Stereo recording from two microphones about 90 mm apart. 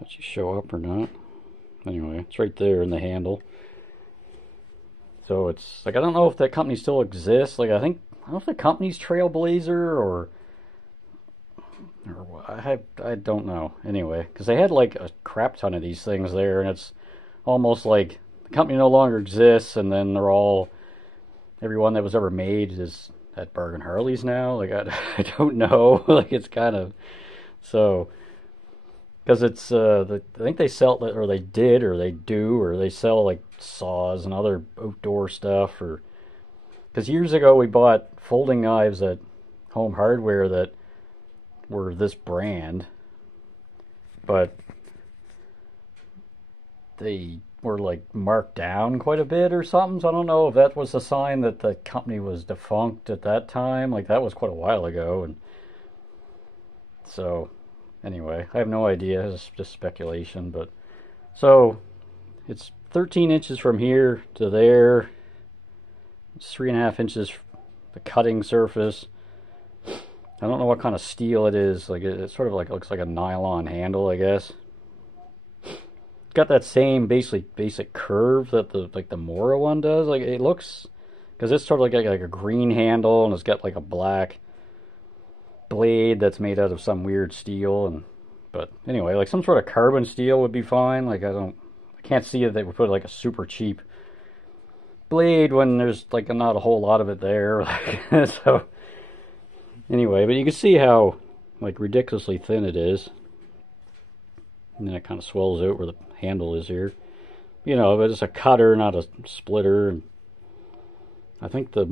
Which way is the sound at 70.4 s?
5° right (ahead or behind).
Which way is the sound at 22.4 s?
15° right (ahead or behind).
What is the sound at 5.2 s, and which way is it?
Speech, 15° left (ahead or behind).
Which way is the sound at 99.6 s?
15° left (ahead or behind).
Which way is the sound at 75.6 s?
15° right (ahead or behind).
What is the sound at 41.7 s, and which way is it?
Speech, 5° right (ahead or behind).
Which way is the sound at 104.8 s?
10° right (ahead or behind).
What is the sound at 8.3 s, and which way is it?
Speech, 15° right (ahead or behind).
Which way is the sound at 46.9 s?
5° right (ahead or behind).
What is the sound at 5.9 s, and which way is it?
Speech, centre (ahead or behind).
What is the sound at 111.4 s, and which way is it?
Speech, 15° right (ahead or behind).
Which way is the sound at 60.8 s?
20° left (ahead or behind).